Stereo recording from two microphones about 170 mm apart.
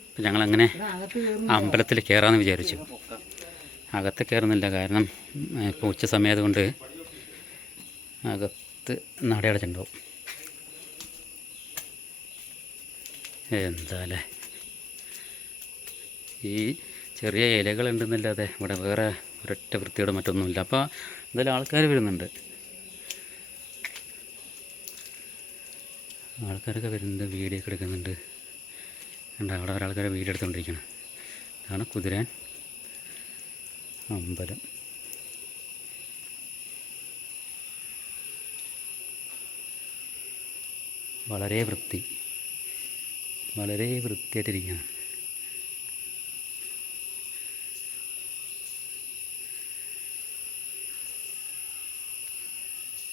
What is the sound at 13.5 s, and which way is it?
Speech, centre (ahead or behind).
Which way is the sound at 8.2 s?
5° left (ahead or behind).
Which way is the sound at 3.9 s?
5° right (ahead or behind).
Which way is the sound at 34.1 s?
20° left (ahead or behind).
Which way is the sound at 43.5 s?
10° right (ahead or behind).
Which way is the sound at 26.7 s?
5° left (ahead or behind).